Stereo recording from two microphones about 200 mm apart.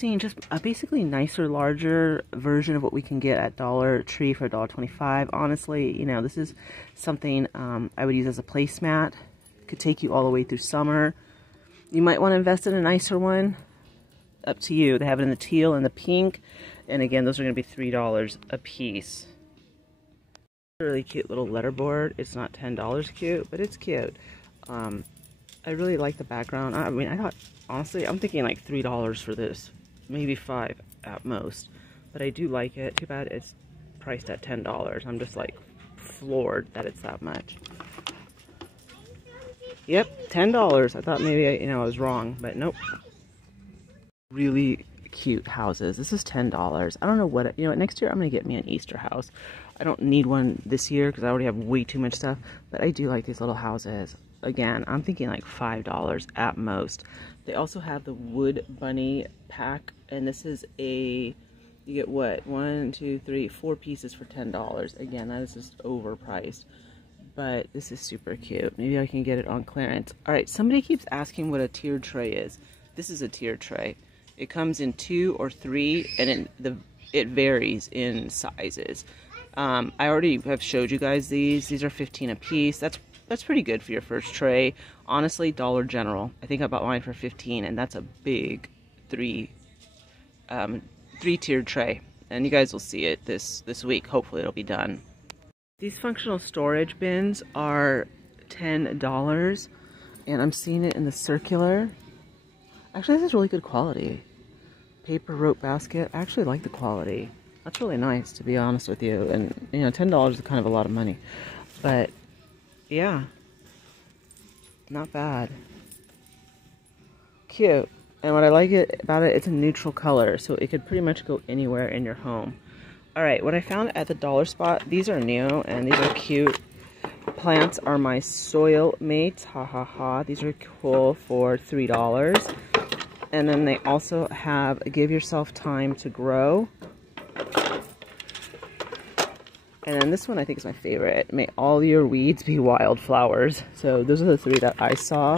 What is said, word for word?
Seeing just a basically nicer, larger version of what we can get at Dollar Tree for a dollar twenty-five. Honestly, you know, this is something um, I would use as a placemat. Could take you all the way through summer. You might want to invest in a nicer one. Up to you. They have it in the teal and the pink. And again, those are going to be three dollars a piece. A really cute little letterboard. It's not ten dollars cute, but it's cute. Um, I really like the background. I mean, I thought, honestly, I'm thinking like three dollars for this. Maybe five at most. But I do like it. Too bad it's priced at ten dollars. I'm just like floored that it's that much. Yep, ten dollars. I thought maybe I, you know, I was wrong, but nope. Really cute houses. This is ten dollars. I don't know what, you know, next year I'm going to get me an Easter house. I don't need one this year because I already have way too much stuff, but I do like these little houses. Again, I'm thinking like five dollars at most. They also have the Wood Bunny pack, and this is a, you get what, one, two, three, four pieces for ten dollars. Again, that is just overpriced, but this is super cute. Maybe I can get it on clearance. All right, somebody keeps asking what a tiered tray is. This is a tiered tray. It comes in two or three, and it, the, it varies in sizes. Um, I already have showed you guys these. These are fifteen a piece. That's That's pretty good for your first tray. Honestly, Dollar General. I think I bought mine for fifteen, and that's a big three, um, three-tiered tray. And you guys will see it this this week. Hopefully, it'll be done. These functional storage bins are ten dollars, and I'm seeing it in the circular. Actually, this is really good quality. Paper rope basket. I actually like the quality. That's really nice, to be honest with you. And you know, ten dollars is kind of a lot of money, but yeah, not bad. Cute. And what I like it about it, it's a neutral color, so it could pretty much go anywhere in your home. Alright, what I found at the Dollar Spot, these are new, and these are cute. Plants are my soil mates, ha ha ha. These are cool for three dollars. And then they also have Give Yourself Time to Grow. And then this one I think is my favorite. May all your weeds be wildflowers. So those are the three that I saw.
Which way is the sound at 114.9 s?
15° left (ahead or behind).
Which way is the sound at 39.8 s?
10° left (ahead or behind).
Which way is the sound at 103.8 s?
25° left (ahead or behind).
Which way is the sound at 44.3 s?
5° left (ahead or behind).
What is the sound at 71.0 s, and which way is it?
Speech, 5° left (ahead or behind).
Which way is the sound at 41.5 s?
10° left (ahead or behind).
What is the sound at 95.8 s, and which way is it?
Speech, 10° left (ahead or behind).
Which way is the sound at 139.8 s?
15° left (ahead or behind).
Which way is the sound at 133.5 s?
10° left (ahead or behind).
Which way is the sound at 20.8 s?
10° left (ahead or behind).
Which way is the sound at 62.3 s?
30° left (ahead or behind).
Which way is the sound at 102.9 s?
20° left (ahead or behind).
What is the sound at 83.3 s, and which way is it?
Speech, centre (ahead or behind).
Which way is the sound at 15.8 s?
25° left (ahead or behind).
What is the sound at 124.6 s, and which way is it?
Speech, 5° right (ahead or behind).